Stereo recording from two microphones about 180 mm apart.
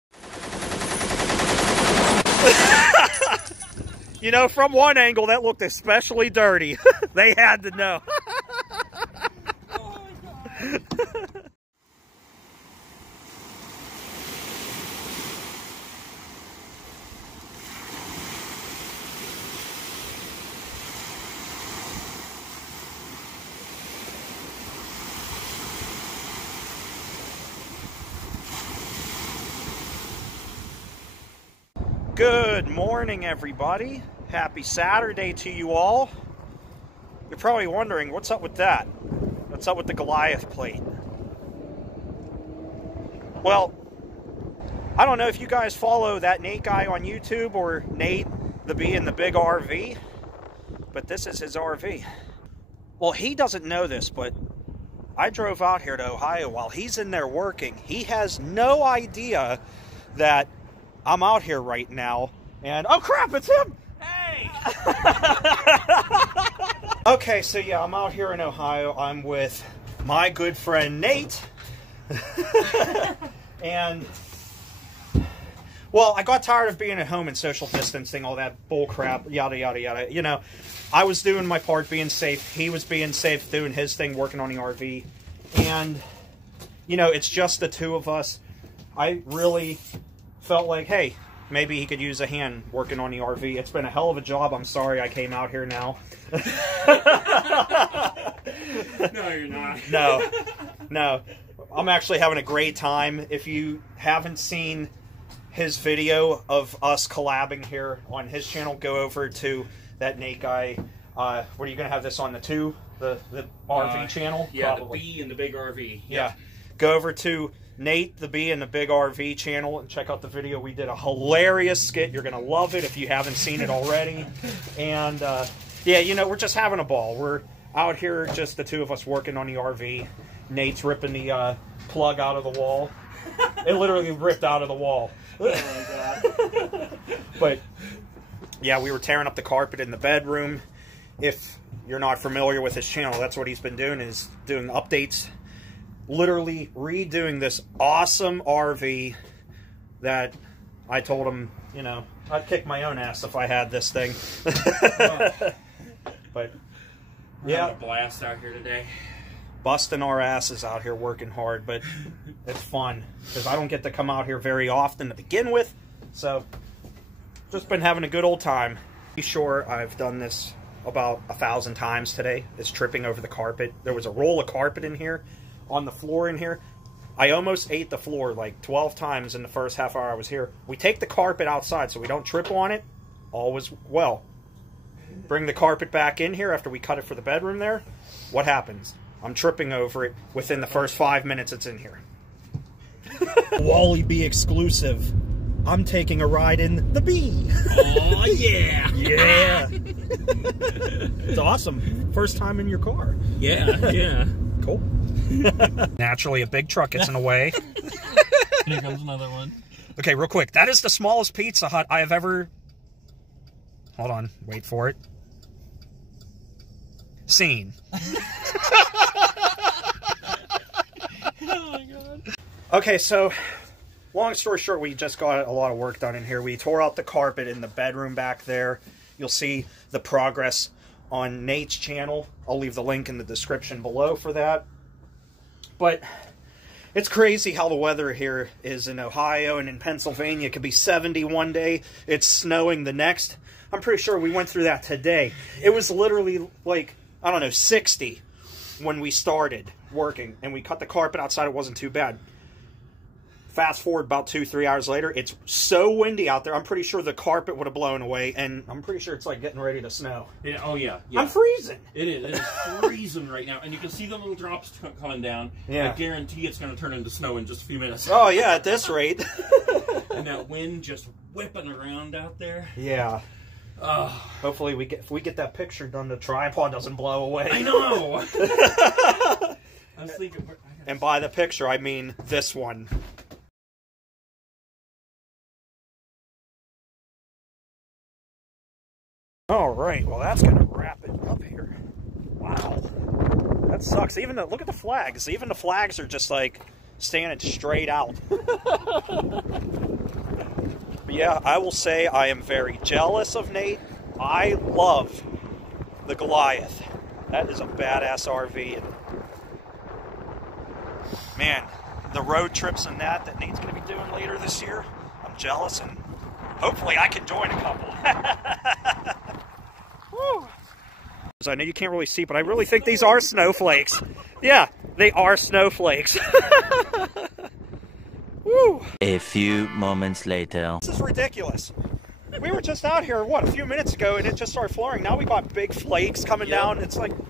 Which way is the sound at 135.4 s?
Centre (ahead or behind).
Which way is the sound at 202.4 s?
20° left (ahead or behind).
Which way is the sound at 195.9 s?
25° left (ahead or behind).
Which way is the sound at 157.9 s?
25° right (ahead or behind).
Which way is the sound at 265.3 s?
10° right (ahead or behind).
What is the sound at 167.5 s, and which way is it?
Speech, 10° right (ahead or behind).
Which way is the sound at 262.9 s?
30° right (ahead or behind).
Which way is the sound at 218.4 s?
10° right (ahead or behind).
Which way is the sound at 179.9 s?
10° right (ahead or behind).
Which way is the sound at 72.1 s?
10° left (ahead or behind).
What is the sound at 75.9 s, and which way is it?
Speech, centre (ahead or behind).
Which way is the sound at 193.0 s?
5° right (ahead or behind).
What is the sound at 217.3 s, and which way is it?
Speech, 5° right (ahead or behind).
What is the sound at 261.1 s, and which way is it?
Speech, 10° right (ahead or behind).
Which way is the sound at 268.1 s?
5° right (ahead or behind).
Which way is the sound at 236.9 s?
10° right (ahead or behind).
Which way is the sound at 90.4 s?
10° right (ahead or behind).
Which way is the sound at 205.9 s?
5° right (ahead or behind).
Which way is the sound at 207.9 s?
5° right (ahead or behind).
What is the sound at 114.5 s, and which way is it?
Speech, 25° right (ahead or behind).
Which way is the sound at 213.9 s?
10° right (ahead or behind).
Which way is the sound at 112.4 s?
5° right (ahead or behind).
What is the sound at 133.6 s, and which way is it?
Speech, 10° right (ahead or behind).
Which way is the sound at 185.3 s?
10° right (ahead or behind).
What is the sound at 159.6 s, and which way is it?
Speech, centre (ahead or behind).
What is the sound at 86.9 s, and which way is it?
Speech, 5° right (ahead or behind).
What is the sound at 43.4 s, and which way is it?
Speech, centre (ahead or behind).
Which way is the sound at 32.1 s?
Centre (ahead or behind).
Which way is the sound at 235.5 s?
10° right (ahead or behind).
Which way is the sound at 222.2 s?
5° right (ahead or behind).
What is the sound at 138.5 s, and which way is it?
Speech, 10° right (ahead or behind).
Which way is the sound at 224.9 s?
5° right (ahead or behind).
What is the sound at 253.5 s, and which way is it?
Speech, 10° right (ahead or behind).